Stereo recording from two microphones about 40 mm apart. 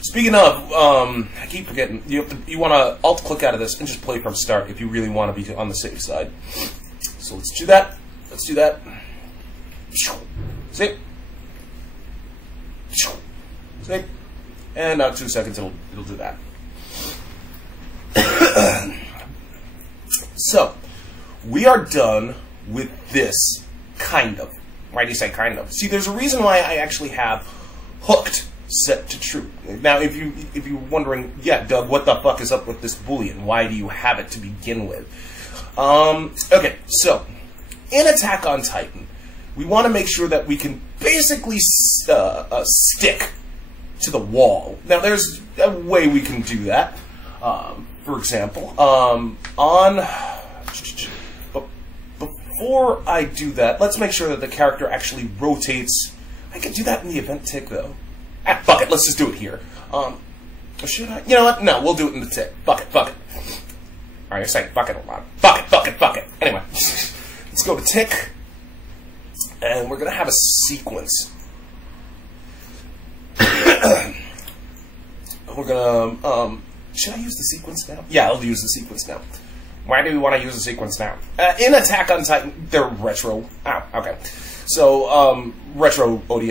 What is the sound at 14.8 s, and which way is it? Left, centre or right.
Speech, centre.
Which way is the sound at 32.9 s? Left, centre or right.
Left.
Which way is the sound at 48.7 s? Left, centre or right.
Centre.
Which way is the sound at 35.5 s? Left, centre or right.
Centre.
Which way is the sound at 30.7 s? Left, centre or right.
Left.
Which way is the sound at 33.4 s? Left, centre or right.
Centre.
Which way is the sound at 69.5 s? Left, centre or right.
Centre.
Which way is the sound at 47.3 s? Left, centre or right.
Left.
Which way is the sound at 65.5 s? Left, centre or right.
Centre.